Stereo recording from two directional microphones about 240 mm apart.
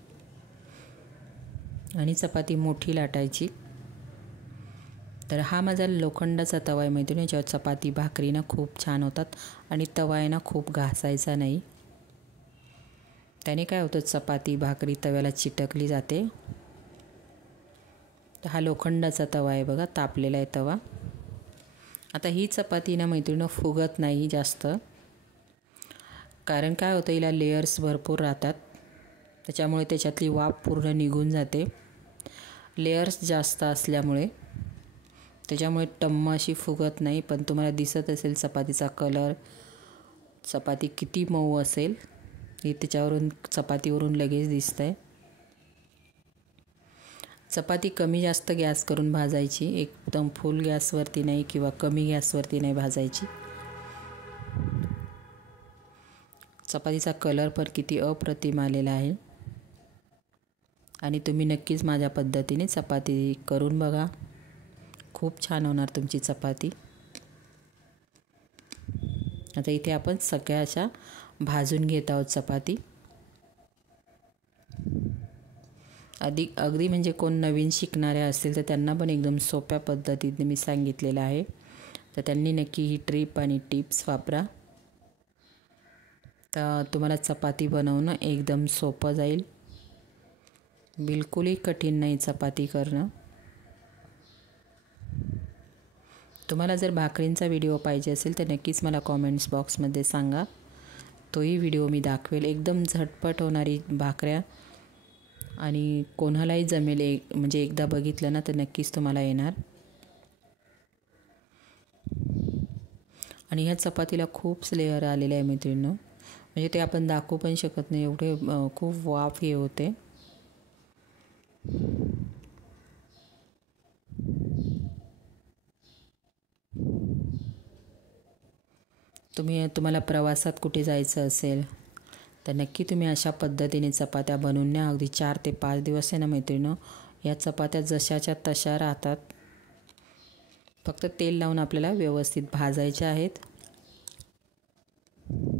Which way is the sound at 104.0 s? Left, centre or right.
Right.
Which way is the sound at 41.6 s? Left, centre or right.
Right.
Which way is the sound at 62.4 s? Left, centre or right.
Right.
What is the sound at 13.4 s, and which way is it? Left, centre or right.
A woman's voice, right.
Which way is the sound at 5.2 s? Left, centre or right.
Right.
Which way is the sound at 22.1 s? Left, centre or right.
Right.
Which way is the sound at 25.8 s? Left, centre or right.
Right.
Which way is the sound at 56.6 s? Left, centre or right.
Right.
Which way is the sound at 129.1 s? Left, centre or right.
Right.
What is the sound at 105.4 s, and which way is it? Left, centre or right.
Speech, right.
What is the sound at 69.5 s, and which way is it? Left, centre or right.
Speech, right.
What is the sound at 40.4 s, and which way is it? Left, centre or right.
Speech, right.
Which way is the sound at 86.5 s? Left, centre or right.
Right.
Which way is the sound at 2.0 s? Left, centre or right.
Right.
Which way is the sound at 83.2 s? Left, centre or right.
Right.